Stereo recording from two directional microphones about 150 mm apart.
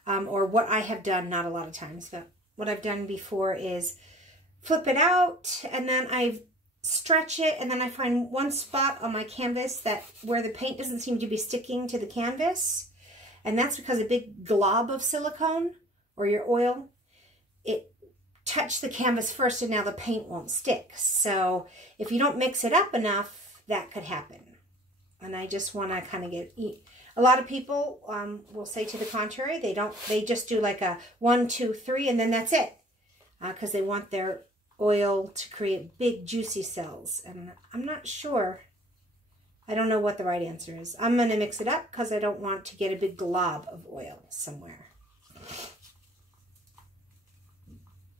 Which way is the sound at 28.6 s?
55° right (ahead or behind).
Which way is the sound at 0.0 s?
50° right (ahead or behind).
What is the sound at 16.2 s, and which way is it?
Speech, 50° right (ahead or behind).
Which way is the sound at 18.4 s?
50° right (ahead or behind).